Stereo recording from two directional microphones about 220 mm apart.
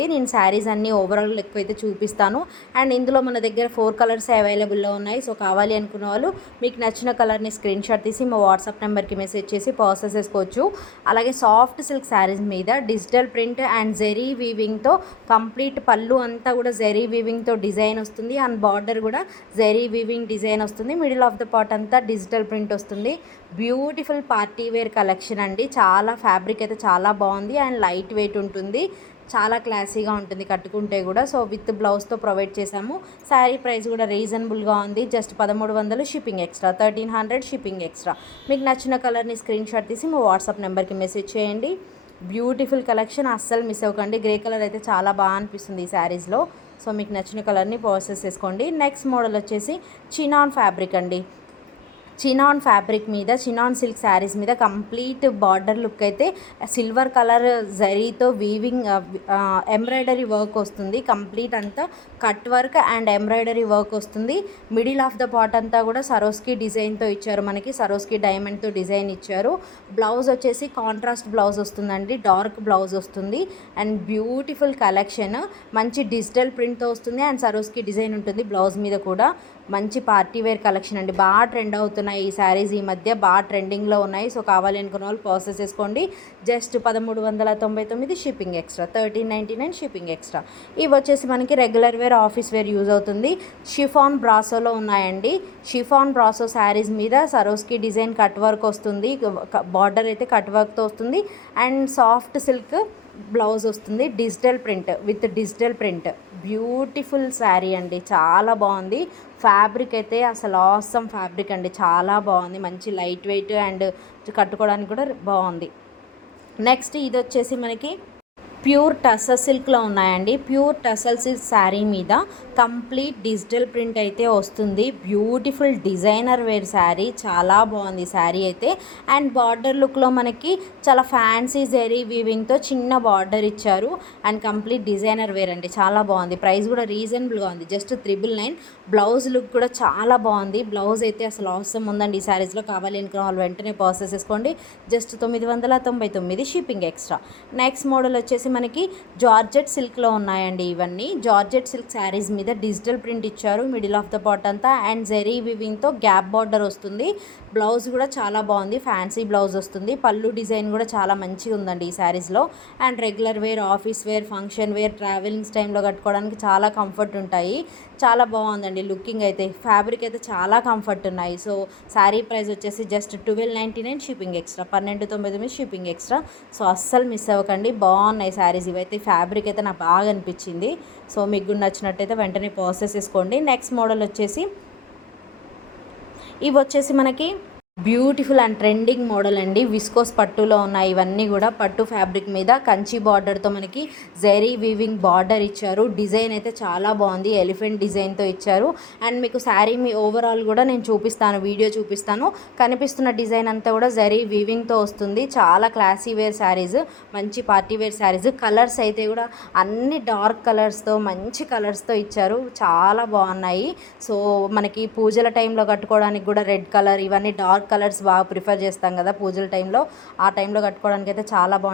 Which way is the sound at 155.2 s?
20° left (ahead or behind).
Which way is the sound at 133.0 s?
20° left (ahead or behind).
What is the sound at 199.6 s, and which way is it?
A woman's voice, 20° left (ahead or behind).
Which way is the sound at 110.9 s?
15° left (ahead or behind).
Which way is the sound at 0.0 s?
20° left (ahead or behind).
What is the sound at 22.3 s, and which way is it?
A woman's voice, 15° left (ahead or behind).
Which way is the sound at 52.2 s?
20° left (ahead or behind).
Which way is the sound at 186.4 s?
25° left (ahead or behind).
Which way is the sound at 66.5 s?
20° left (ahead or behind).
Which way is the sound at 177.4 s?
20° left (ahead or behind).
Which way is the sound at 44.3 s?
20° left (ahead or behind).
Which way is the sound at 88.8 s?
20° left (ahead or behind).